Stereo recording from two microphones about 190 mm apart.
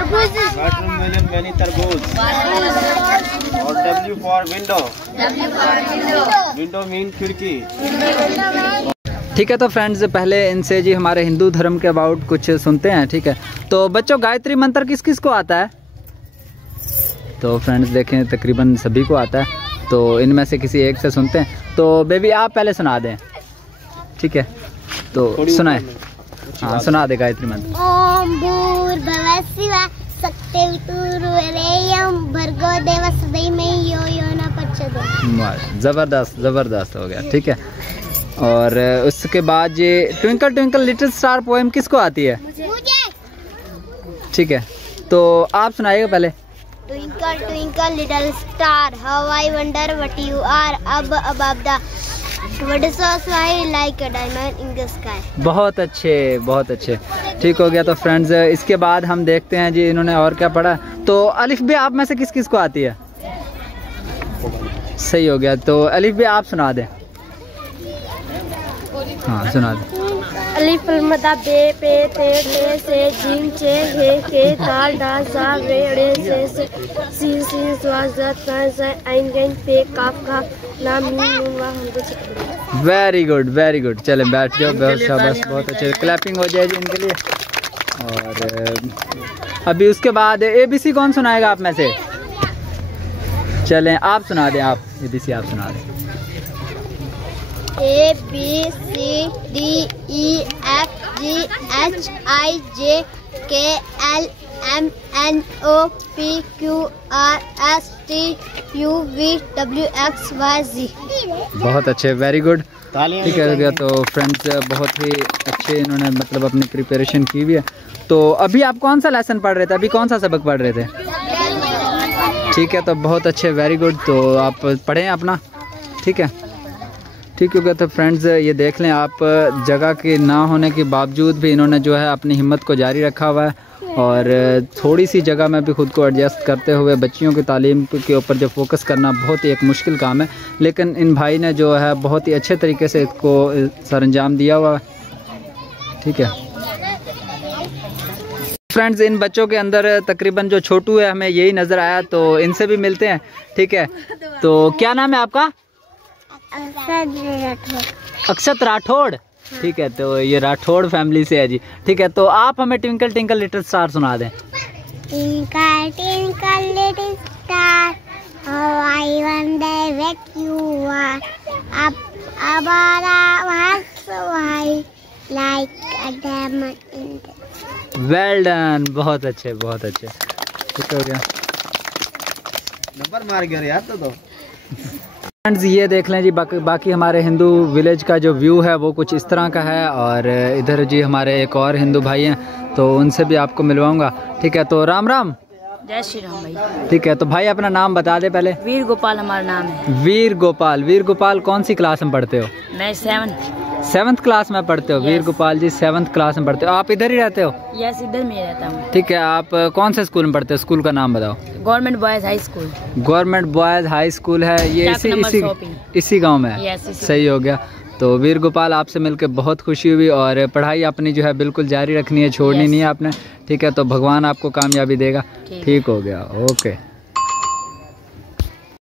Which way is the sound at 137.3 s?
10° left (ahead or behind).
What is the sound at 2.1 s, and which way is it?
Speech, 35° right (ahead or behind).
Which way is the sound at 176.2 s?
Centre (ahead or behind).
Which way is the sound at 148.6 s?
Centre (ahead or behind).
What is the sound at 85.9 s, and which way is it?
Speech, 5° left (ahead or behind).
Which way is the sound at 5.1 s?
60° right (ahead or behind).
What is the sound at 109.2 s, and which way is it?
A child's voice, centre (ahead or behind).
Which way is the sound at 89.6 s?
Centre (ahead or behind).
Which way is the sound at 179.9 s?
25° right (ahead or behind).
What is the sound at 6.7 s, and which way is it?
Speech, 15° left (ahead or behind).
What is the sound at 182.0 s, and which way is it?
Crumpling, 15° right (ahead or behind).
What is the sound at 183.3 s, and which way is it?
Speech, 60° left (ahead or behind).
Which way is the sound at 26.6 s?
5° right (ahead or behind).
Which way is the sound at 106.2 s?
Centre (ahead or behind).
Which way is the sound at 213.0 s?
Centre (ahead or behind).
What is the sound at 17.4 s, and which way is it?
Speech, 10° left (ahead or behind).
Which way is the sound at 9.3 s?
Centre (ahead or behind).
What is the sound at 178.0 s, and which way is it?
Child singing, centre (ahead or behind).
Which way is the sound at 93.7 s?
5° left (ahead or behind).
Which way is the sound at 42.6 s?
30° right (ahead or behind).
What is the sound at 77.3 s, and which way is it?
A child's voice, 15° right (ahead or behind).